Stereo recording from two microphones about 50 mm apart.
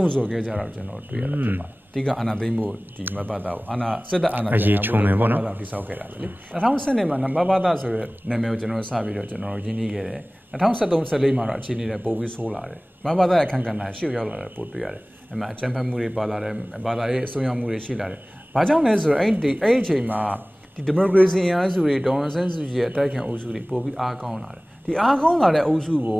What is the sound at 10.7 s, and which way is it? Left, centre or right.
A man's voice, centre.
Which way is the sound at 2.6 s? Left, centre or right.
Right.